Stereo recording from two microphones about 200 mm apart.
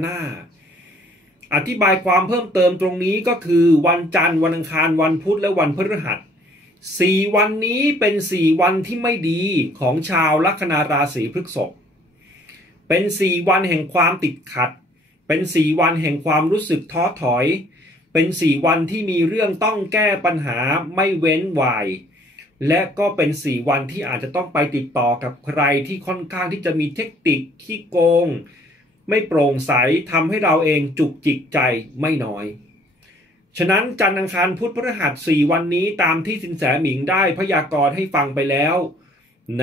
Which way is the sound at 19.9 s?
15° right (ahead or behind).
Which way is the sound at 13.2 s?
15° right (ahead or behind).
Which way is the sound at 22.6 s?
15° right (ahead or behind).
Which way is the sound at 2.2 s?
15° right (ahead or behind).